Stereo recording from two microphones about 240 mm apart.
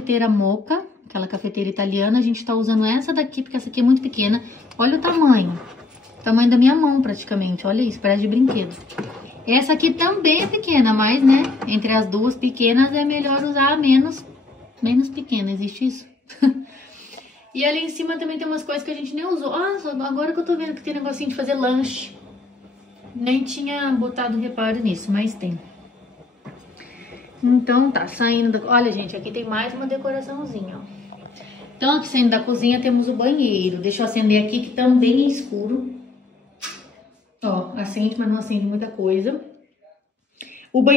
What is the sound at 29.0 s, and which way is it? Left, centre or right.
A woman's voice, right.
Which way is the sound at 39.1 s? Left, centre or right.
Centre.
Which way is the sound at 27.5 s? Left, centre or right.
Left.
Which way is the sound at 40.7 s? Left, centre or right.
Right.